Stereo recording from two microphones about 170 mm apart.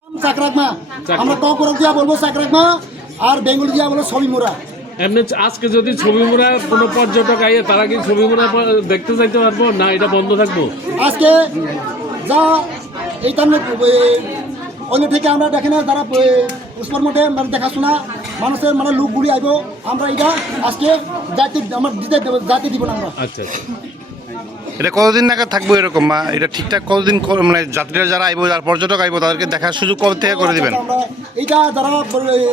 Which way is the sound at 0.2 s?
10° right (ahead or behind).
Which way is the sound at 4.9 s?
65° left (ahead or behind).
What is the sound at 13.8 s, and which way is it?
Speech, 35° right (ahead or behind).